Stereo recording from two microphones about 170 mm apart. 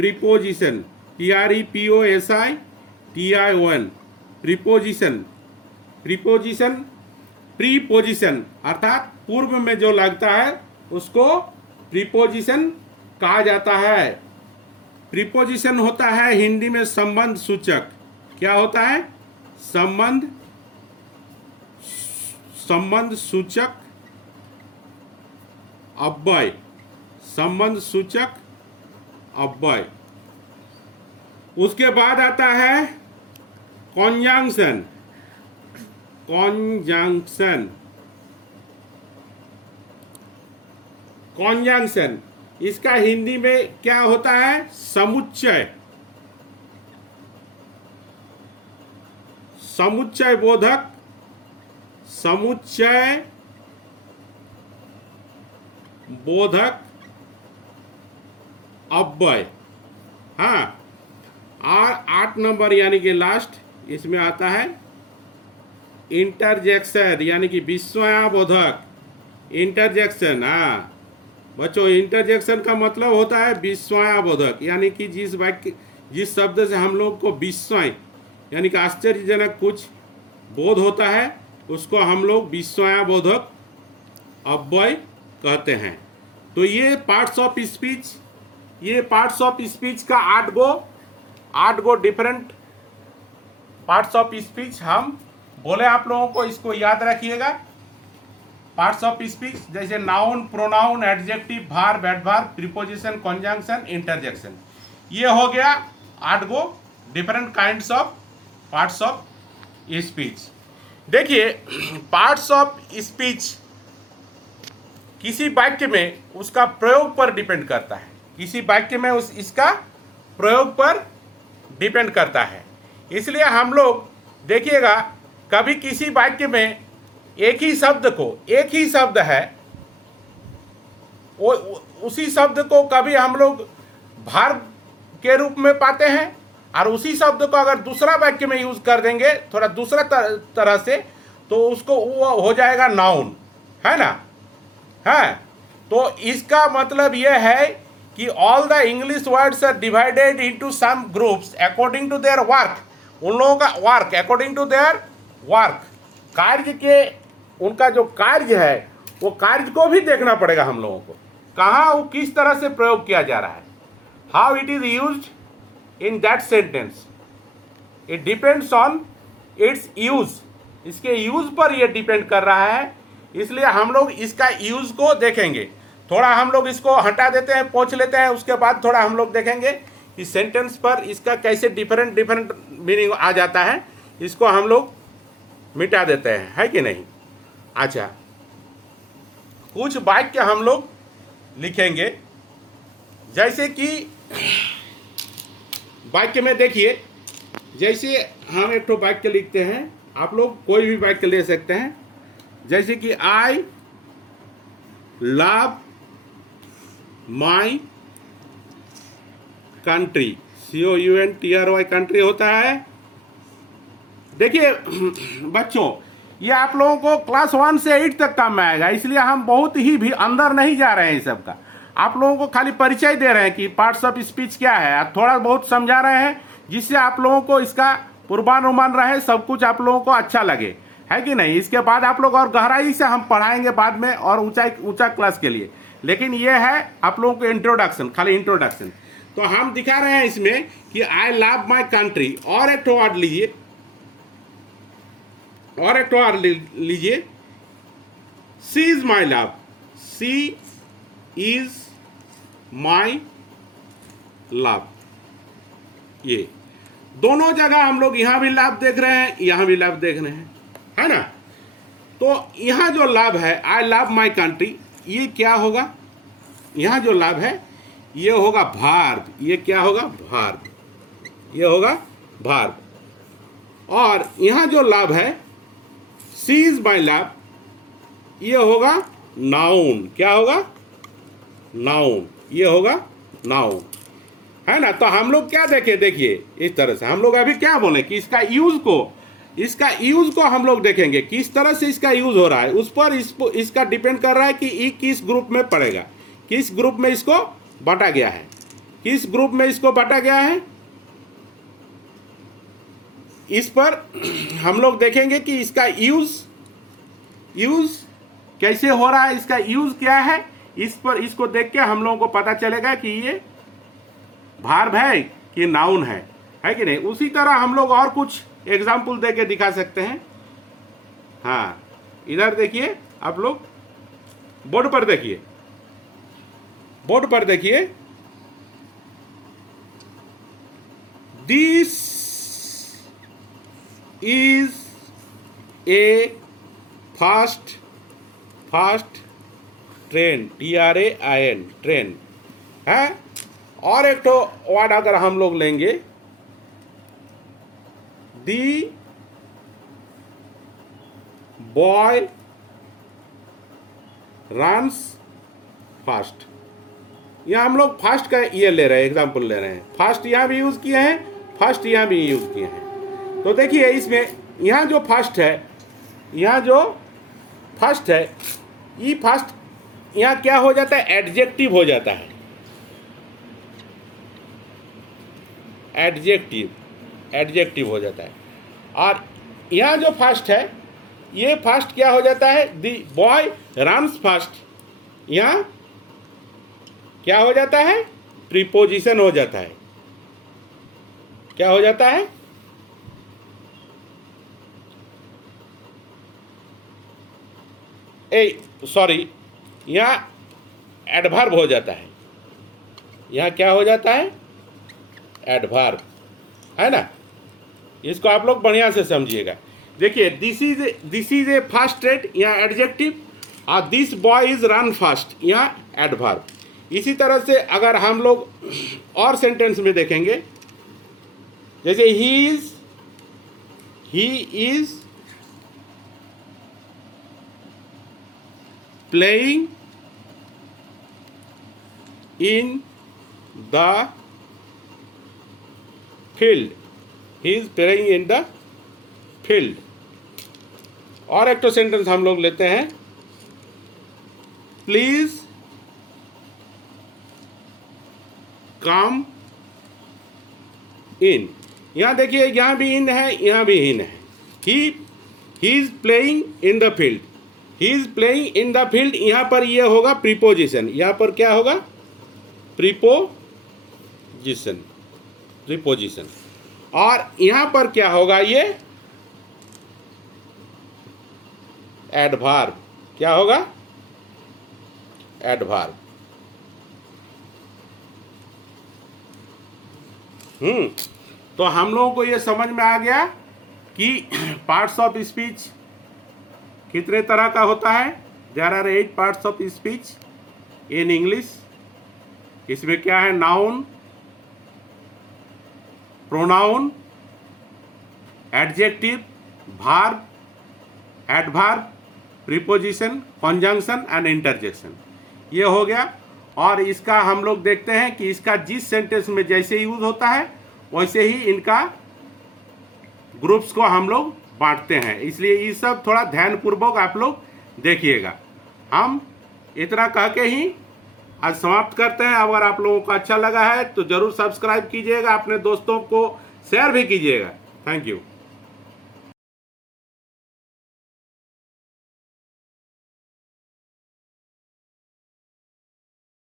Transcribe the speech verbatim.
preposition, P R E P O S I T I O N, preposition. preposition preposition अर्थात पूर्व में जो लगता है उसको preposition कहा जाता है। preposition होता है हिंदी में संबंध सूचक। क्या होता है? संबंध संबंध सूचक अव्यय, संबंध सूचक अव्यय। उसके बाद आता है कॉन्जंक्शन। कॉन्जंक्शन कॉन्जंक्शन इसका हिंदी में क्या होता है? समुच्चय। समुच्चय बोधक, समुच्चय बोधक अव्यय। हाँ, और आठ नंबर यानी कि लास्ट इसमें आता है इंटरजेक्शन यानी कि विस्मयाबोधक। इंटरजेक्शन, हाँ बच्चों, इंटरजेक्शन का मतलब होता है विस्मयाबोधक, यानी कि जिस वाक्य जिस शब्द से हम लोग को विस्मय यानी कि आश्चर्यजनक कुछ बोध होता है उसको हम लोग विस्मयाबोधक अव्यय कहते हैं। तो ये पार्ट्स ऑफ स्पीच ये पार्ट्स ऑफ स्पीच का आठ गो आठ गो डिफरेंट पार्ट्स ऑफ स्पीच हम बोले आप लोगों को, इसको याद रखिएगा। पार्ट्स ऑफ स्पीच जैसे noun, pronoun, adjective, verb, adverb, preposition, conjunction, interjection. ये हो गया आठ गो different kinds of parts of speech. देखिए, पार्ट्स ऑफ स्पीच किसी वाक्य में उसका प्रयोग पर डिपेंड करता है। किसी वाक्य में उस इसका प्रयोग पर डिपेंड करता है। इसलिए हम लोग देखिएगा, कभी किसी वाक्य में एक ही शब्द को एक ही शब्द है वो उसी शब्द को कभी हम लोग वर्ब के रूप में पाते हैं, और उसी शब्द को अगर दूसरा वाक्य में यूज कर देंगे थोड़ा दूसरा तरह से तो उसको वो हो जाएगा नाउन, है ना। है, तो इसका मतलब यह है कि all the English words are divided into some groups according to their work. उन लोगों का work according to their work, कार्य के उनका जो कार्य है वो कार्य को भी देखना पड़ेगा हम लोगों को, कहाँ वो किस तरह से प्रयोग किया जा रहा है, how it is used in that sentence. It depends on it's use, इसके यूज पर ये डिपेंड कर रहा है। इसलिए हम लोग इसका यूज को देखेंगे। थोड़ा हम लोग इसको हटा देते हैं, पोंछ लेते हैं, उसके बाद थोड़ा हम लोग देखेंगे कि सेंटेंस पर इसका कैसे डिफरेंट डिफरेंट मीनिंग आ जाता है। इसको हम लोग मिटा देते हैं, है कि नहीं। अच्छा, कुछ वाक्य हम लोग लिखेंगे, जैसे कि वाक्य में देखिए, जैसे हम एक तो वाक्य लिखते हैं, आप लोग कोई भी वाक्य ले सकते हैं, जैसे कि I love my country, C O you N T R Y country होता है। देखिए बच्चों, ये आप लोगों को क्लास वन से एट तक काम में आएगा, इसलिए हम बहुत ही भी अंदर नहीं जा रहे हैं इस सब का। आप लोगों को खाली परिचय दे रहे हैं कि पार्ट्स ऑफ स्पीच क्या है, थोड़ा बहुत समझा रहे हैं जिससे आप लोगों को इसका पूर्वानुमान रहे, सब कुछ आप लोगों को अच्छा लगे, है कि नहीं। इसके बाद आप लोग और गहराई से हम पढ़ाएंगे बाद में और ऊंचा ऊंचा क्लास के लिए, लेकिन ये है आप लोगों को इंट्रोडक्शन, खाली इंट्रोडक्शन। तो हम दिखा रहे हैं इसमें कि आई लव माई कंट्री, और एक वर्ड लीजिए और एक वर्ड लीजिए सी is my love, C is my love. ये दोनों जगह हम लोग यहां भी लव देख रहे हैं, यहां भी लव देख रहे हैं, है ना। तो यहां जो लव है, आई लव माई कंट्री, ये क्या होगा, यहां जो लव है ये होगा भार्ब। ये क्या होगा, भार्ब। ये होगा भार। और यहाँ जो लैब है, सी इज माई लैब, ये होगा नाउन। क्या होगा? नाउन। ये होगा नाउन, है ना। तो हम लोग क्या देखें, देखिए इस तरह से हम लोग अभी क्या बोले कि इसका यूज को इसका यूज को हम लोग देखेंगे किस तरह से इसका यूज हो रहा है। उस पर इसको इसका डिपेंड कर रहा है कि ई किस ग्रुप में पड़ेगा, किस ग्रुप में इसको बांटा गया है, किस ग्रुप में इसको बांटा गया है। इस पर हम लोग देखेंगे कि इसका यूज यूज कैसे हो रहा है, इसका यूज क्या है। इस पर इसको देख के हम लोगों को पता चलेगा कि ये भार्ब है कि नाउन है, है कि नहीं। उसी तरह हम लोग और कुछ एग्जाम्पल दे के दिखा सकते हैं। हाँ, इधर देखिए, आप लोग बोर्ड पर देखिए, बोर्ड पर देखिए। This is a fast fast train, T R A I N, train है। और एक तो वर्ड अगर हम लोग लेंगे, दी बॉय रन्स फास्ट, यहाँ हम लोग फास्ट का ये ले रहे हैं, एग्जाम्पल ले रहे हैं। फास्ट यहाँ भी यूज किए हैं, फास्ट यहाँ भी यूज किए हैं। तो देखिए इसमें यहाँ जो फास्ट है, यहाँ जो फर्स्ट है, ये फर्स्ट यहाँ क्या हो जाता है, एडजेक्टिव हो जाता है। एडजेक्टिव एडजेक्टिव हो जाता है। और यहाँ जो फर्स्ट है, ये फर्स्ट क्या हो जाता है, दी बॉय रन्स फास्ट, यहाँ क्या हो जाता है, प्रीपोजिशन हो जाता है। क्या हो जाता है, ए सॉरी यहाँ एडवर्ब हो जाता है। यहाँ क्या हो जाता है, एडवर्ब, है ना। इसको आप लोग बढ़िया से समझिएगा। देखिए this is this is a fast train, यहाँ एडजेक्टिव, और this boy is run fast, यहाँ एडवर्ब। इसी तरह से अगर हम लोग और सेंटेंस में देखेंगे, जैसे he is he is playing in the field, he is playing in the field. और एक तो सेंटेंस हम लोग लेते हैं, प्लीज कम इन। यहाँ देखिए यहाँ भी इन है, यहाँ भी इन है। ही he is playing in the field, he is playing in the field, यहाँ पर ये यह होगा प्रीपोजिशन। यहाँ पर क्या होगा, प्रीपोजिशन प्रीपोजिशन। और यहाँ पर क्या होगा, ये एडवर्ब। क्या होगा, एडवर्ब। हम्म तो हम लोगों को ये समझ में आ गया कि पार्ट्स ऑफ स्पीच कितने तरह का होता है। There are eight parts of speech in English. इसमें क्या है, noun, pronoun, adjective, verb, adverb, preposition, conjunction and interjection, ये हो गया। और इसका हम लोग देखते हैं कि इसका जिस सेंटेंस में जैसे यूज होता है वैसे ही इनका ग्रुप्स को हम लोग बांटते हैं। इसलिए ये सब थोड़ा ध्यानपूर्वक आप लोग देखिएगा। हम इतना कह के ही आज समाप्त करते हैं। अगर आप लोगों को अच्छा लगा है तो जरूर सब्सक्राइब कीजिएगा, अपने दोस्तों को शेयर भी कीजिएगा। Thank you.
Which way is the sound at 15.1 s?
90° left.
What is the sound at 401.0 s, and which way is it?
A man's voice, 45° left (ahead or behind).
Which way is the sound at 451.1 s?
85° left.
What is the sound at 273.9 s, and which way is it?
Speech, 80° left.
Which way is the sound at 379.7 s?
50° left (ahead or behind).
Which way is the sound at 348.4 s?
90° left.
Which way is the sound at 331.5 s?
90° left.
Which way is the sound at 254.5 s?
70° left (ahead or behind).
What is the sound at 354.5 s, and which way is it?
Speech, 90° left.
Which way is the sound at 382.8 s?
55° left (ahead or behind).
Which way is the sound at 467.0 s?
90° left.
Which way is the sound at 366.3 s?
65° left (ahead or behind).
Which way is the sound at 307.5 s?
90° left.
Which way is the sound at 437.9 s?
85° left.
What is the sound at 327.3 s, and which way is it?
Speech, 90° left.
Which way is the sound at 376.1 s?
90° left.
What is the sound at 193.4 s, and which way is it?
Speech, 20° left (ahead or behind).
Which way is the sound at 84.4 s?
90° left.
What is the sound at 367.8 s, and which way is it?
Speech, 75° left (ahead or behind).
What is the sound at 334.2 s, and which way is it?
Speech, 85° left.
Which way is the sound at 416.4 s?
70° left (ahead or behind).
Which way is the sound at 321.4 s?
20° left (ahead or behind).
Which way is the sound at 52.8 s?
90° left.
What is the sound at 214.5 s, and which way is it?
Speech, 80° left.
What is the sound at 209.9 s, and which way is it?
Speech, 80° left.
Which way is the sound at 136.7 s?
5° right (ahead or behind).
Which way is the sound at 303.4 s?
90° left.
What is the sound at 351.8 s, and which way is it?
Speech, 90° left.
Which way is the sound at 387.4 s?
45° left (ahead or behind).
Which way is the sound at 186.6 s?
5° left (ahead or behind).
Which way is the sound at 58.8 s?
90° left.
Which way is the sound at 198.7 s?
65° left (ahead or behind).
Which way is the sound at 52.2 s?
75° left (ahead or behind).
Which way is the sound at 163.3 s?
10° left (ahead or behind).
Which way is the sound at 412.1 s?
65° left (ahead or behind).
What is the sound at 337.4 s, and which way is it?
Speech, 85° left.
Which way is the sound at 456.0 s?
80° left.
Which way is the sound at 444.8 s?
85° left.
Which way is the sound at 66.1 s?
90° left.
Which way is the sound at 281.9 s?
80° left.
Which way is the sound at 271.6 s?
90° left.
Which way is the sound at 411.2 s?
55° left (ahead or behind).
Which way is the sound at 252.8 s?
70° left (ahead or behind).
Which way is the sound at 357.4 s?
90° left.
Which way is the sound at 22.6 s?
90° left.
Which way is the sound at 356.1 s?
90° left.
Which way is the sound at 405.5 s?
90° left.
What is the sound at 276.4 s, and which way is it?
Speech, 90° left.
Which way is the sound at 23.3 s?
85° left.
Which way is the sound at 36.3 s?
90° left.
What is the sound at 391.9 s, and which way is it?
A man's voice, 90° left.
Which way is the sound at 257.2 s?
70° left (ahead or behind).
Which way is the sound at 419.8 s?
55° left (ahead or behind).